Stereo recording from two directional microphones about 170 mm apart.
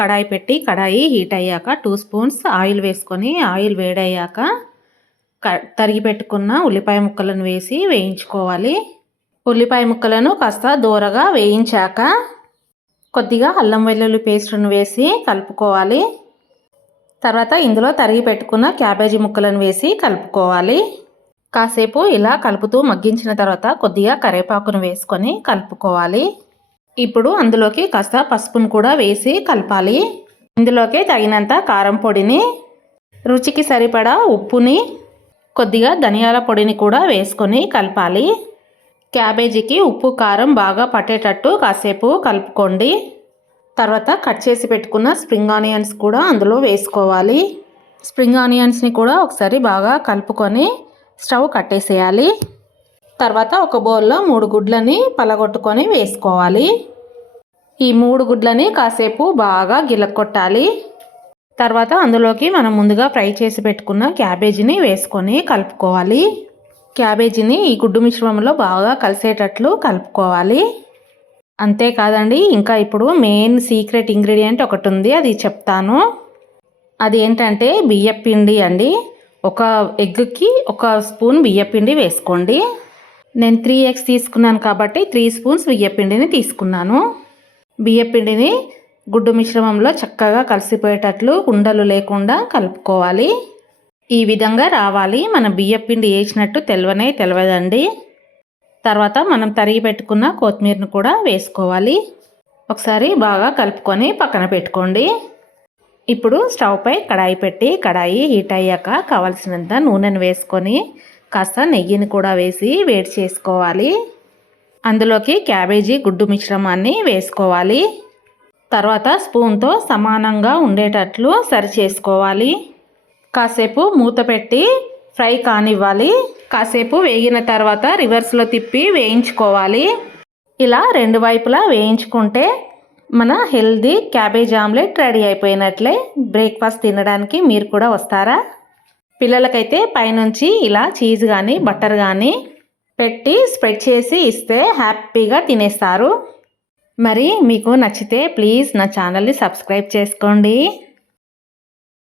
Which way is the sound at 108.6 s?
10° left (ahead or behind).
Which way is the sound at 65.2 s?
10° left (ahead or behind).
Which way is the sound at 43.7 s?
20° left (ahead or behind).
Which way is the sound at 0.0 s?
15° left (ahead or behind).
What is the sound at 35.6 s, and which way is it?
Speech, 5° left (ahead or behind).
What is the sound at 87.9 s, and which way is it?
Speech, 15° left (ahead or behind).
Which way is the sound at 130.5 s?
10° left (ahead or behind).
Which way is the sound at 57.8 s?
20° left (ahead or behind).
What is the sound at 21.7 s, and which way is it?
Speech, 15° left (ahead or behind).